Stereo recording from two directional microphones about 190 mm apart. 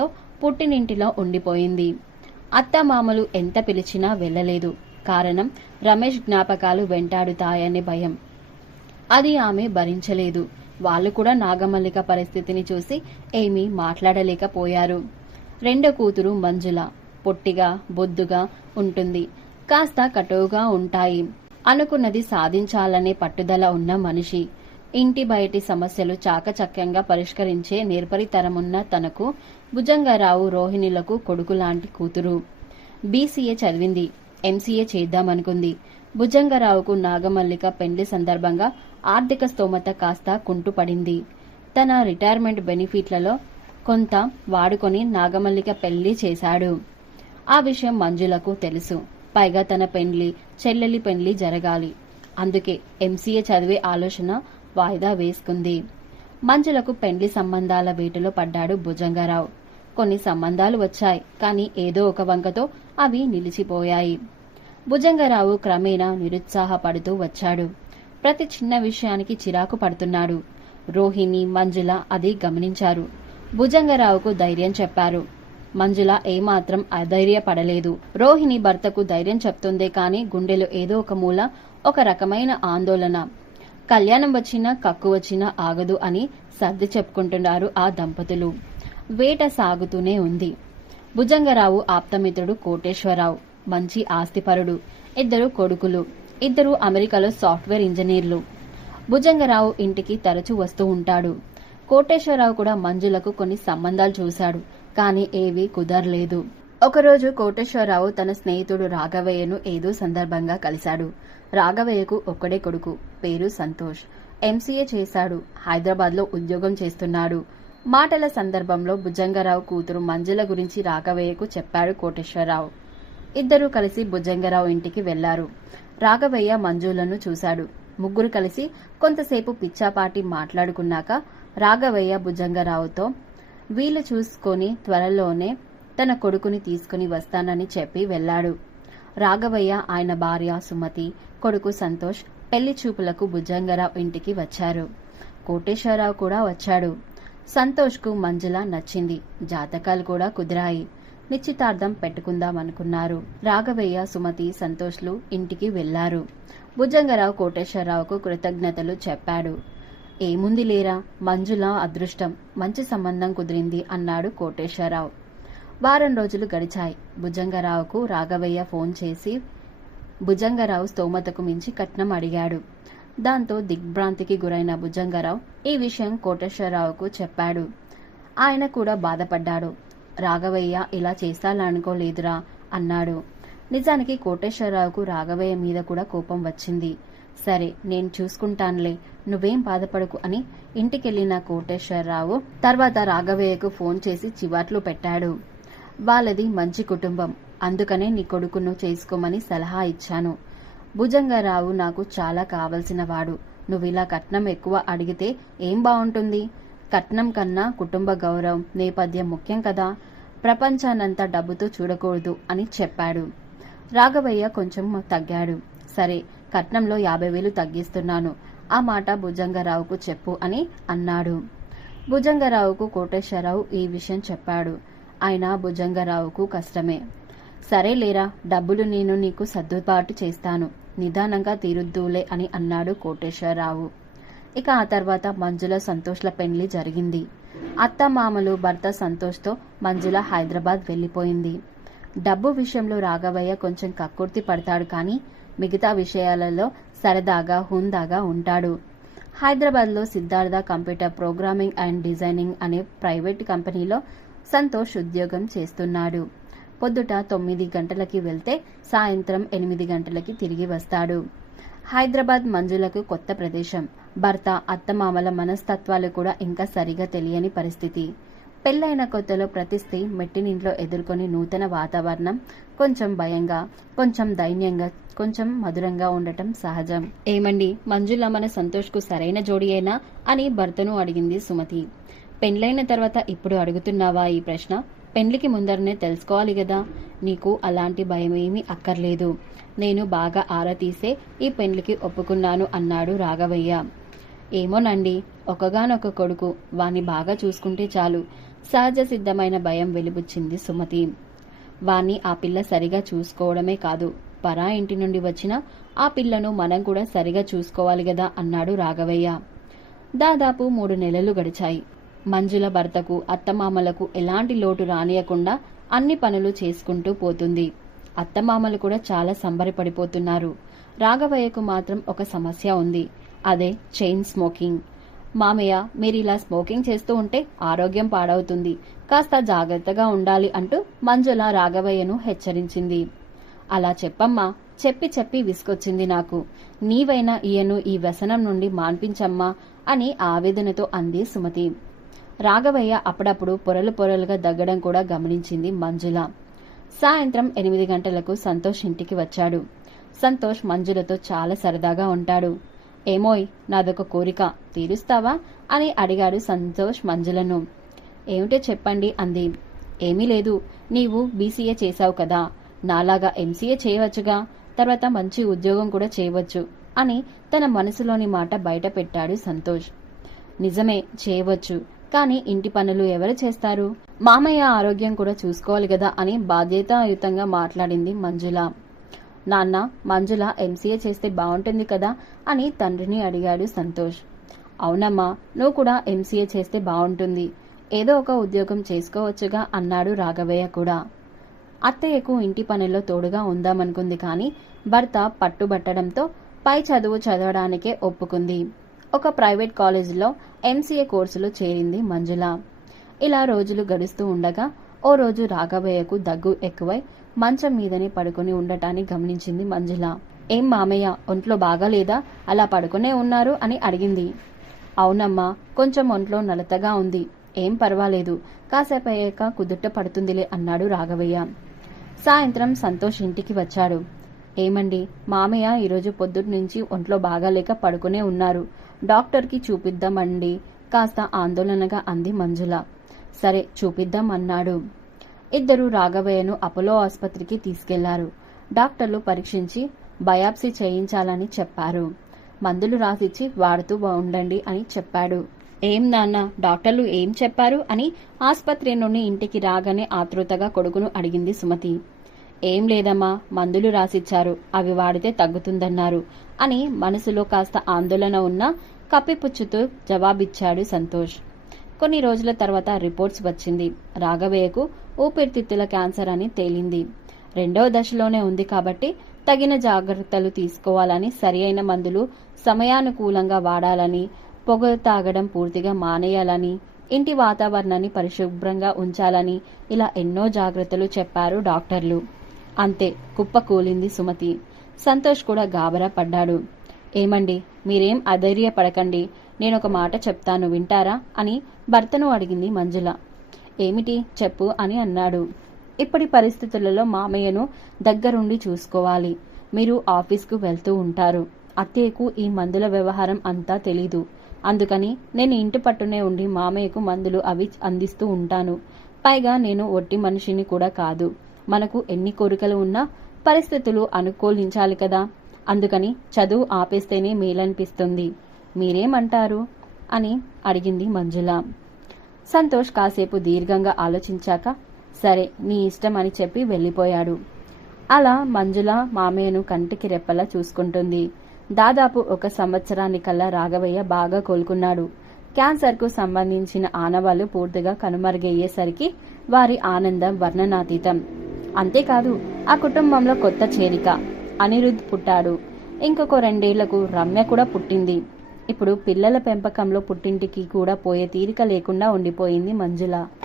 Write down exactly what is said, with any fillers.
పుట్టినింటిలో ఉండిపోయింది. అత్తమామలు ఎంత పిలిచినా వెళ్ళలేదు. కారణం రమేష్ జ్ఞాపకాలు వెంటాడుతాయనే భయం. అది ఆమె భరించలేదు. వాళ్ళు కూడా నాగమల్లిక పరిస్థితిని చూసి ఏమీ మాట్లాడలేకపోయారు. రెండో కూతురు మంజుల పొట్టిగా బొద్దుగా ఉంటుంది. కాస్త కటువుగా ఉంటాయి. అనుకున్నది సాధించాలనే పట్టుదల ఉన్న మనిషి. ఇంటి బయటి సమస్యలు చాకచక్యంగా పరిష్కరించే నేర్పరితరమున్న తనకు భుజంగరావు రోహిణిలకు కొడుకు లాంటి కూతురు. బీసీఏ చదివింది. ఎంసీఏ చేద్దామనుకుంది. భుజంగరావుకు నాగమల్లిక పెండ్లి సందర్భంగా ఆర్థిక స్తోమత కాస్త కుంటుపడింది. తన రిటైర్మెంట్ బెనిఫిట్లలో కొంత వాడుకొని నాగమల్లిక పెళ్లి చేశాడు. ఆ విషయం మంజులకు తెలుసు. పైగా తన పెండ్లి చెల్లెలి పెండ్లి జరగాలి. అందుకే ఎంసీఏ చదివే ఆలోచన వాయిదా వేసుకుంది. మంజులకు పెండ్లి సంబంధాల వేటలో పడ్డాడు భుజంగరావు. కొన్ని సంబంధాలు వచ్చాయి. కానీ ఏదో ఒక వంకతో అవి నిలిచిపోయాయి. భుజంగరావు క్రమేణా నిరుత్సాహపడుతూ వచ్చాడు. ప్రతి చిన్న విషయానికి చిరాకు పడుతున్నాడు. రోహిణి మంజుల అది గమనించారు. భుజంగరావుకు ధైర్యం చెప్పారు. మంజుల ఏమాత్రం అధైర్యపడలేదు. రోహిణి భర్తకు ధైర్యం చెప్తుందే కాని గుండెలో ఏదో ఒక మూల ఒక రకమైన ఆందోళన. కళ్యాణం వచ్చినా కక్కు వచ్చినా ఆగదు అని సర్ది చెప్పుకుంటున్నారు ఆ దంపతులు. వేట సాగుతూనే ఉంది. భుజంగరావు ఆప్తమిత్రుడు కోటేశ్వరరావు మంచి ఆస్తిపరుడు. ఇద్దరు కొడుకులు. ఇద్దరు అమెరికాలో సాఫ్ట్వేర్ ఇంజనీర్లు. భుజంగరావు ఇంటికి తరచూ వస్తూ ఉంటాడు. కోటేశ్వరరావు కూడా మంజులకు కొన్ని సంబంధాలు చూశాడు. కానీ ఏవీ కుదరలేదు. ఒకరోజు కోటేశ్వరరావు తన స్నేహితుడు రాఘవయ్యను ఏదో సందర్భంగా కలిశాడు. రాఘవయ్యకు ఒక్కడే కొడుకు. పేరు సంతోష్. ఎంసీఏ చేశాడు. హైదరాబాద్ లో ఉద్యోగం చేస్తున్నాడు. మాటల సందర్భంలో భుజంగరావు కూతురు మంజుల గురించి రాఘవయ్యకు చెప్పాడు కోటేశ్వరరావు. ఇద్దరూ కలిసి భుజంగరావు ఇంటికి వెళ్లారు. రాఘవయ్య మంజులను చూశాడు. ముగ్గురు కలిసి కొంతసేపు పిచ్చాపాటి మాట్లాడుకున్నాక రాఘవయ్య భుజంగరావుతో వీలు చూసుకొని త్వరలోనే తన కొడుకుని తీసుకుని వస్తానని చెప్పి వెళ్లాడు. రాఘవయ్య ఆయన భార్య సుమతి కొడుకు సంతోష్ పెళ్లి చూపులకు భుజంగరావు ఇంటికి వచ్చారు. కోటేశ్వరరావు కూడా వచ్చాడు. సంతోష్ కు మంజుల నచ్చింది. జాతకాలు కూడా కుదిరాయి. నిశ్చితార్థం పెట్టుకుందామనుకున్నారు. రాఘవయ్య సుమతి సంతోష్లు ఇంటికి వెళ్లారు. భుజంగరావు కోటేశ్వరరావుకు కృతజ్ఞతలు చెప్పాడు. ఏముంది లేరా, మంజుల అదృష్టం, మంచి సంబంధం కుదిరింది అన్నాడు కోటేశ్వరరావు. వారం రోజులు గడిచాయి. భుజంగరావుకు రాఘవయ్య ఫోన్ చేసి భుజంగరావు స్తోమతకు మించి కట్నం అడిగాడు. దాంతో దిగ్భ్రాంతికి గురైన భుజంగరావు ఈ విషయం కోటేశ్వరరావుకు చెప్పాడు. ఆయన కూడా బాధపడ్డాడు. రాఘవయ్య ఇలా చేస్తాలనుకోలేదురా అన్నాడు. నిజానికి కోటేశ్వరరావుకు రాఘవయ్య మీద కూడా కోపం వచ్చింది. సరే నేను చూసుకుంటానులే, నువ్వేం బాధపడకు అని ఇంటికెళ్లిన కోటేశ్వరరావు తర్వాత రాఘవయ్యకు ఫోన్ చేసి చివాట్లు పెట్టాడు. వాళ్ళది మంచి కుటుంబం, అందుకనే నీ కొడుకును చేసుకోమని సలహా ఇచ్చాను. భుజంగరావు నాకు చాలా కావలసిన వాడు. నువ్విలా కట్నం ఎక్కువ అడిగితే ఏం బాగుంటుంది? కట్నం కన్నా కుటుంబ గౌరవం నేపథ్యం ముఖ్యం కదా. ప్రపంచానంతా డబ్బుతో చూడకూడదు అని చెప్పాడు. రాఘవయ్య కొంచెం తగ్గాడు. సరే, కట్నంలో యాభై వేలు తగ్గిస్తున్నాను. ఆ మాట భుజంగరావుకు చెప్పు అని అన్నాడు. భుజంగరావుకు కోటేశ్వరరావు ఈ విషయం చెప్పాడు. ఆయన భుజంగరావుకు కష్టమే. సరే లేరా, డబ్బులు నేను నీకు సర్దుబాటు చేస్తాను, నిదానంగా తీరుద్దులే అని అన్నాడు కోటేశ్వరరావు. ఇక ఆ తర్వాత మంజుల సంతోష్ల పెళ్లి జరిగింది. అత్తమామలు భర్త సంతోష్తో మంజుల హైదరాబాద్ వెళ్లిపోయింది. డబ్బు విషయంలో రాఘవయ్య కొంచెం కక్కుర్తి పడతాడు, కానీ మిగతా విషయాలలో సరదాగా హుందాగా ఉంటాడు. హైదరాబాద్లో Siddhartha computer programming and designing అనే ప్రైవేట్ కంపెనీలో సంతోష్ ఉద్యోగం చేస్తున్నాడు. పొద్దుట తొమ్మిది గంటలకి వెళ్తే సాయంత్రం ఎనిమిది గంటలకి తిరిగి వస్తాడు. హైదరాబాద్ మంజులకు కొత్త ప్రదేశం. భర్త అత్తమామల మనస్తత్వాలు కూడా ఇంకా సరిగా తెలియని పరిస్థితి. పెళ్లైన కొత్తలో ప్రతి స్త్రీ మెట్టినింట్లో ఎదుర్కొని నూతన వాతావరణం కొంచెం భయంగా, కొంచెం దైన్యంగా, కొంచెం మధురంగా ఉండటం సహజం. ఏమండి, మంజుల మన సంతోష్ కు సరైన జోడియేనా అని భర్తను అడిగింది సుమతి. పెండ్లైన తర్వాత ఇప్పుడు అడుగుతున్నావా ఈ ప్రశ్న? పెండ్లికి ముందరనే తెలుసుకోవాలి కదా. నీకు అలాంటి భయమేమీ అక్కర్లేదు. నేను బాగా ఆరా తీసే ఈ పెండ్లికి ఒప్పుకున్నాను అన్నాడు రాఘవయ్య. ఏమోనండి, ఒకగానొక కొడుకు, వాణ్ణి బాగా చూసుకుంటే చాలు. సహజ సిద్ధమైన భయం వెలిబుచ్చింది సుమతి. వాణ్ణి ఆ పిల్ల సరిగా చూసుకోవడమే కాదు, పరా ఇంటి నుండి వచ్చిన ఆ పిల్లను మనం కూడా సరిగా చూసుకోవాలి కదా అన్నాడు రాఘవయ్య. దాదాపు మూడు నెలలు గడిచాయి. మంజుల భర్తకు అత్తమామలకు ఎలాంటి లోటు రానియకుండా అన్ని పనులు చేసుకుంటూ పోతుంది. అత్తమామలు కూడా చాలా సంబరపడిపోతున్నారు. రాఘవయ్యకు మాత్రం ఒక సమస్య ఉంది, అదే చైన్ స్మోకింగ్. మామయ్య, మీరు ఇలా స్మోకింగ్ చేస్తూ ఉంటే ఆరోగ్యం పాడవుతుంది, కాస్త జాగ్రత్తగా ఉండాలి అంటూ మంజుల రాఘవయ్యను హెచ్చరించింది. అలా చెప్పమ్మా, చెప్పి చెప్పి విసుకొచ్చింది నాకు. నీవైనా ఈయను ఈ వ్యసనం నుండి మాన్పించమ్మా అని ఆవేదనతో అంది సుమతి. రాఘవయ్య అప్పుడప్పుడు పొరలు పొరలుగా దగ్గడం కూడా గమనించింది మంజుల. సాయంత్రం ఎనిమిది గంటలకు సంతోష్ ఇంటికి వచ్చాడు. సంతోష్ మంజులతో చాలా సరదాగా ఉంటాడు. ఏమోయ్, నాదొక కోరిక, తీరుస్తావా అని అడిగాడు సంతోష్ మంజులను. ఏమిటో చెప్పండి అంది. ఏమీ లేదు, నీవు బీసీఏ చేశావు కదా, నాలాగా ఎంసీఏ చేయవచ్చుగా, తర్వాత మంచి ఉద్యోగం కూడా చేయవచ్చు అని తన మనసులోని మాట బయట పెట్టాడు సంతోష్. నిజమే, చేయవచ్చు, కానీ ఇంటి పనులు ఎవరు చేస్తారు? మామయ్య ఆరోగ్యం కూడా చూసుకోవాలి కదా అని బాధ్యతాయుతంగా మాట్లాడింది మంజుల. నాన్న, మంజుల ఎంసీఏ చేస్తే బాగుంటుంది కదా అని తండ్రిని అడిగాడు సంతోష్. అవునమ్మా, నువ్వు కూడా ఎంసీఏ చేస్తే బాగుంటుంది, ఏదో ఒక ఉద్యోగం చేసుకోవచ్చుగా అన్నాడు రాఘవయ్య కూడా. అత్తయ్యకు ఇంటి పనుల్లో తోడుగా ఉందామనుకుంది, కానీ భర్త పట్టుబట్టడంతో పై చదువు చదవడానికే ఒప్పుకుంది. ఒక ప్రైవేట్ కాలేజీలో ఎంసీఏ కోర్సులో చేరింది మంజుల. ఇలా రోజులు గడుస్తూ ఉండగా ఓ రోజు రాఘవయ్యకు దగ్గు ఎక్కువై మంచం మీదనే పడుకుని ఉండటాన్ని గమనించింది మంజుల. ఏం మామయ్య, ఒంట్లో బాగాలేదా, అలా పడుకునే ఉన్నారు అని అడిగింది. అవునమ్మా, కొంచెం ఒంట్లో నలతగా ఉంది, ఏం పర్వాలేదు, కాసేపు అయ్యాక కుదుట పడుతుందిలే అన్నాడు రాఘవయ్య. సాయంత్రం సంతోష్ ఇంటికి వచ్చాడు. ఏమండి, మామయ్య ఈరోజు పొద్దుటి నుంచి ఒంట్లో బాగాలేక పడుకునే ఉన్నారు, డాక్టర్కి చూపిద్దామండి కాస్త ఆందోళనగా అంది మంజుల. సరే చూపిద్దాం అన్నాడు. ఇద్దరు రాఘవయ్యను అపోలో ఆసుపత్రికి తీసుకెళ్లారు. డాక్టర్లు పరీక్షించి బయాప్సీ చేయించాలని చెప్పారు. మందులు రాసిచ్చి వాడుతూ ఉండండి అని చెప్పాడు. ఏం నాన్న, డాక్టర్లు ఏం చెప్పారు అని ఆసుపత్రి నుండి ఇంటికి రాగానే ఆతృతగా కొడుకును అడిగింది సుమతి. ఏం లేదమ్మా, మందులు రాసిచ్చారు, అవి వాడితే తగ్గుతుందన్నారు అని మనసులో కాస్త ఆందోళన ఉన్నా కప్పిపుచ్చుతూ జవాబిచ్చాడు సంతోష్. కొన్ని రోజుల తర్వాత రిపోర్ట్స్ వచ్చింది. రాఘవయ్యకు ఊపిరితిత్తుల క్యాన్సర్ అని తేలింది. రెండవ దశలోనే ఉంది కాబట్టి తగిన జాగ్రత్తలు తీసుకోవాలని, సరి అయిన మందులు సమయానుకూలంగా వాడాలని, పొగ తాగడం పూర్తిగా మానేయాలని, ఇంటి వాతావరణాన్ని పరిశుభ్రంగా ఉంచాలని, ఇలా ఎన్నో జాగ్రత్తలు చెప్పారు డాక్టర్లు. అంతే, కుప్ప కూలింది సుమతి. సంతోష్ కూడా గాబరా పడ్డాడు. ఏమండి, మీరేం అధైర్యపడకండి, నేనొక మాట చెప్తాను, వింటారా అని భర్తను అడిగింది మంజుల. ఏమిటి చెప్పు అని అన్నాడు. ఇప్పటి పరిస్థితులలో మామయ్యను దగ్గరుండి చూసుకోవాలి. మీరు ఆఫీస్కు వెళ్తూ ఉంటారు. అత్తయ్యకు ఈ మందుల వ్యవహారం అంతా తెలీదు. అందుకని నేను ఇంటి పట్టునే ఉండి మామయ్యకు మందులు అవి అందిస్తూ ఉంటాను. పైగా నేను ఒట్టి మనిషిని కూడా కాదు. మనకు ఎన్ని కోరికలు ఉన్నా పరిస్థితులు అనుకూలించాలి కదా. అందుకని చదువు ఆపేస్తేనే మేలనిపిస్తుంది. మీరేమంటారు అని అడిగింది మంజుల. సంతోష్ కాసేపు దీర్ఘంగా ఆలోచించాక సరే నీ ఇష్టం అని చెప్పి వెళ్ళిపోయాడు. అలా మంజుల మామయ్యను కంటికి రెప్పలా చూసుకుంటుంది. దాదాపు ఒక సంవత్సరానికల్లా రాఘవయ్య బాగా కోలుకున్నాడు. క్యాన్సర్కు సంబంధించిన ఆనవాళ్లు పూర్తిగా కనుమరుగయ్యేసరికి వారి ఆనందం వర్ణనాతీతం. అంతేకాదు ఆ కుటుంబంలో కొత్త చేరిక అనిరుద్ పుట్టాడు. ఇంకొక రెండేళ్లకు రమ్య కూడా పుట్టింది. ఇప్పుడు పిల్లల పెంపకంలో పుట్టింటికి కూడా పోయే తీరిక లేకుండా ఉండిపోయింది మంజుల.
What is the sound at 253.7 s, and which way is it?
A woman's voice, 20° right (ahead or behind).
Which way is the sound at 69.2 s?
30° right (ahead or behind).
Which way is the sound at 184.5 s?
20° right (ahead or behind).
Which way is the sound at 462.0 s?
25° right (ahead or behind).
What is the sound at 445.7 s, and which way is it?
A woman's voice, 35° right (ahead or behind).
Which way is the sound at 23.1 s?
30° right (ahead or behind).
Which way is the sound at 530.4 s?
15° right (ahead or behind).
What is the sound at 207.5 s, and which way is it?
A woman's voice, 20° right (ahead or behind).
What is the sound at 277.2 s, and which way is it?
A woman's voice, 40° right (ahead or behind).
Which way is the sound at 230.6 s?
20° right (ahead or behind).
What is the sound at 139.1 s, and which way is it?
A woman's voice, 20° right (ahead or behind).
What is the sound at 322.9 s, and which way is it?
A woman's voice, 30° right (ahead or behind).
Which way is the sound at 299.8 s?
30° right (ahead or behind).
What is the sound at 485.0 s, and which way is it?
A woman's voice, 20° right (ahead or behind).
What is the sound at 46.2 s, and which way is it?
A woman's voice, 35° right (ahead or behind).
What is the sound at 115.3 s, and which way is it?
A woman's voice, 20° right (ahead or behind).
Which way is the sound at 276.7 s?
20° right (ahead or behind).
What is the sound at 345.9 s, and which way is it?
A woman's voice, 25° right (ahead or behind).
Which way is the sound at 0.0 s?
30° right (ahead or behind).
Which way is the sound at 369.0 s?
20° right (ahead or behind).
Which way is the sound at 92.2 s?
30° right (ahead or behind).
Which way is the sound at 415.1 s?
15° right (ahead or behind).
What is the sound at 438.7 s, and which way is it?
A woman's voice, 20° right (ahead or behind).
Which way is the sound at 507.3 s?
20° right (ahead or behind).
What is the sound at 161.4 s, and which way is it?
A woman's voice, 20° right (ahead or behind).